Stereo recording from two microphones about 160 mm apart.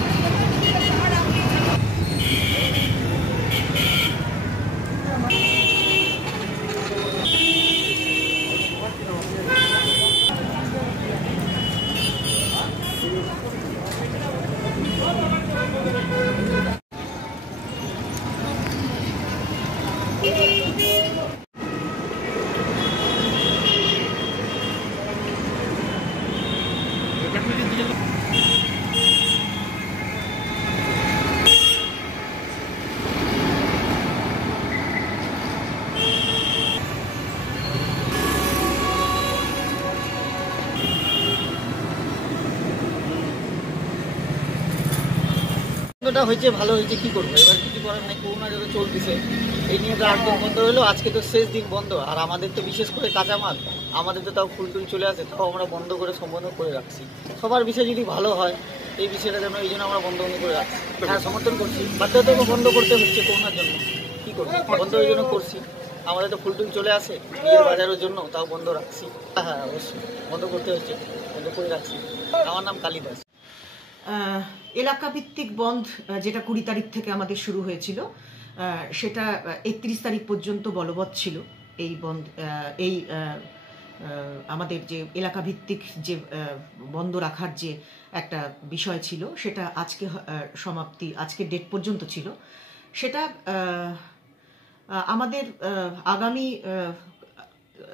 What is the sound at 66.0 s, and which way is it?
Speech, 5° right (ahead or behind).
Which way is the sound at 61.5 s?
5° right (ahead or behind).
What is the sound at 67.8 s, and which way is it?
Speech, 5° right (ahead or behind).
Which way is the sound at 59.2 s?
5° right (ahead or behind).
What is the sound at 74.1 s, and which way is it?
Speech, 10° right (ahead or behind).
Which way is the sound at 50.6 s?
5° right (ahead or behind).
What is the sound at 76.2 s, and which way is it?
Speech, 10° right (ahead or behind).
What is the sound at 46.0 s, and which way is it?
Speech, 5° right (ahead or behind).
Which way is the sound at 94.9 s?
10° right (ahead or behind).